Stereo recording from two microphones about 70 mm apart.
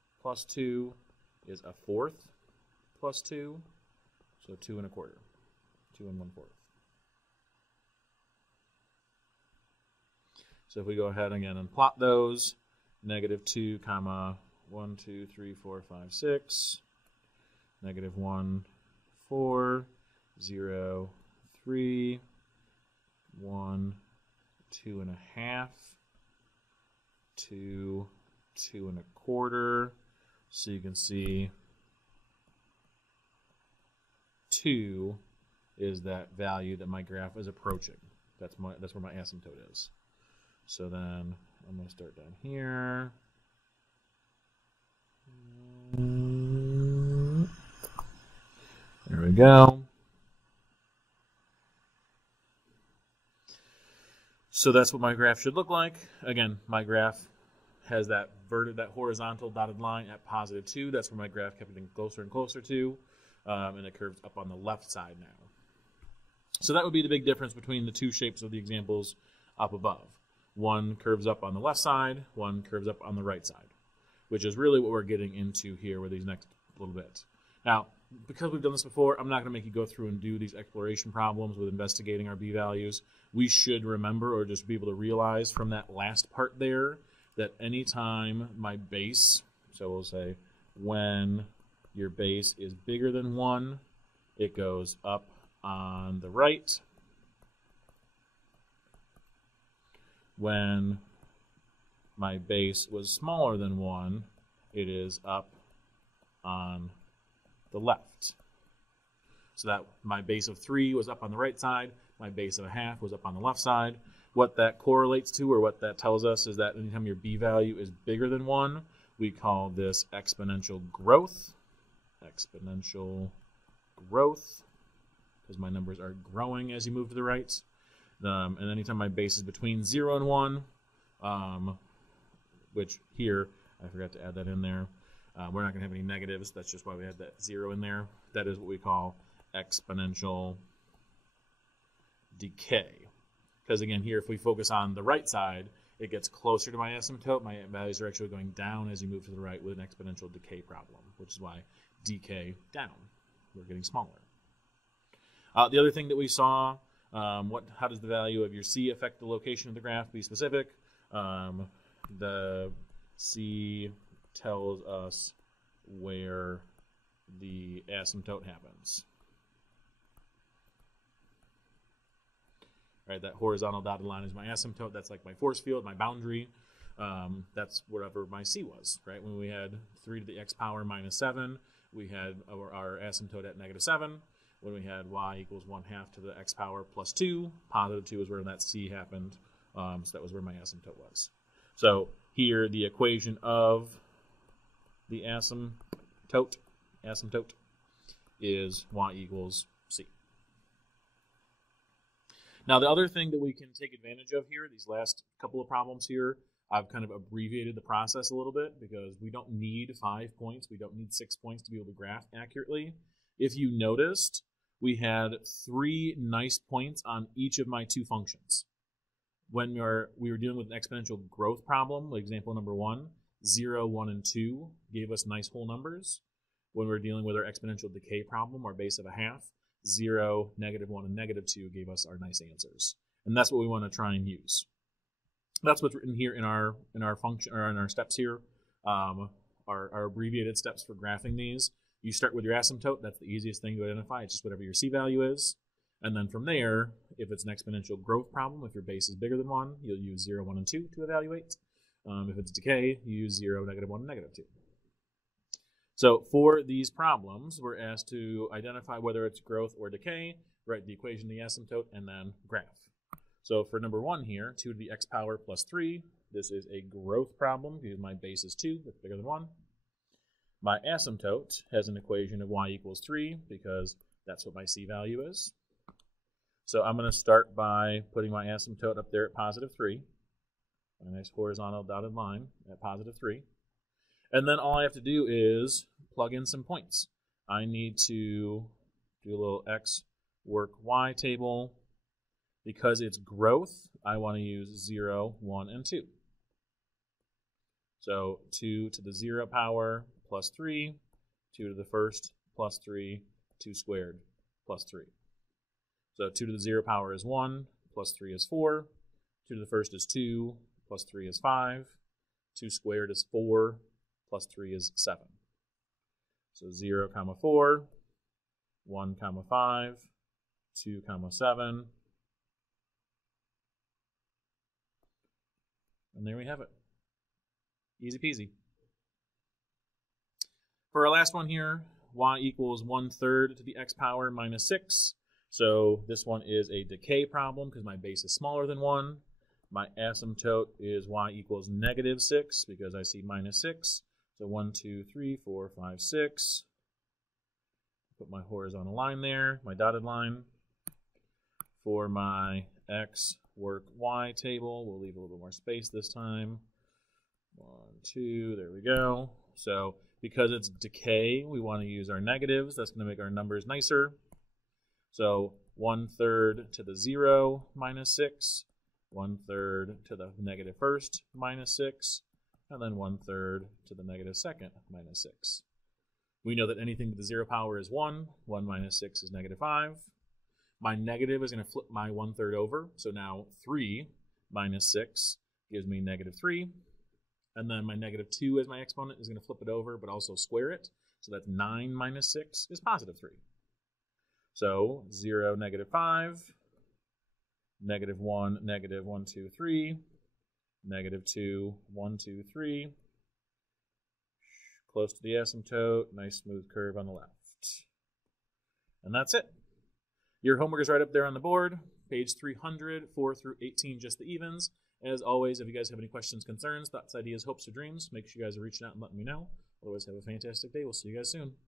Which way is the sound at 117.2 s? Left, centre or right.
Centre.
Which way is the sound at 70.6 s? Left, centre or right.
Centre.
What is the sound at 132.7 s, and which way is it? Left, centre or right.
Speech, right.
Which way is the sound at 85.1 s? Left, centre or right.
Right.